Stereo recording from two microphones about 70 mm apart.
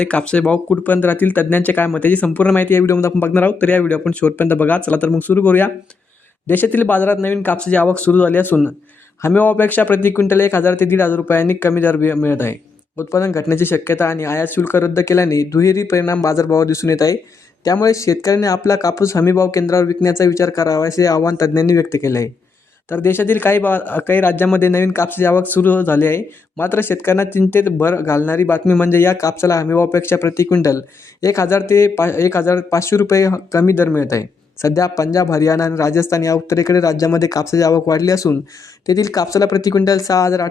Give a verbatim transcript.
कापसाच्या भाव कुठपर्यंत राहतील, तज्ञांचे काय मत, याची संपूर्ण माहिती या व्हिडिओमध्ये आपण बघणार आहोत. तर या व्हिडिओ आपण शेवटपर्यंत बघा. चला तर मग सुरू करूया. देशातील बाजारात नवीन कापसाची आवक सुरू झाली असून हमीभावापेक्षा प्रति क्विंटल एक हजार ते दीड हजार रुपयांनी कमी दर मिळत आहे. उत्पादन घटण्याची शक्यता आणि आयात शुल्क रद्द केल्याने दुहेरी परिणाम बाजारभावावर दिसून येत आहे. त्यामुळे शेतकऱ्यांनी आपला कापूस हमीभाव केंद्रावर विकण्याचा विचार करावा असे आवाहन तज्ज्ञांनी व्यक्त केले आहे. तर देशातील काही बा काही राज्यांमध्ये नवीन कापसाची आवक सुरू झाली आहे. मात्र शेतकऱ्यांना चिंतेत भर घालणारी बातमी म्हणजे या कापसाला हमीभावापेक्षा प्रति क्विंटल एक हजार ते पा एक हजार पाचशे रुपये कमी दर मिळत आहे. सध्या पंजाब, हरियाणा आणि राजस्थान या उत्तरेकडील राज्यांमध्ये कापसाची आवक वाढली असून तेथील कापसाला प्रति क्विंटल सहा हजार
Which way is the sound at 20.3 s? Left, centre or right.
Left.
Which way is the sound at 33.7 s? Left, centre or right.
Left.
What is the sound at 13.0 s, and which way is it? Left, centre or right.
Speech, left.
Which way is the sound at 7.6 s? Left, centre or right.
Centre.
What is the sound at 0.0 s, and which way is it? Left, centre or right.
Speech, centre.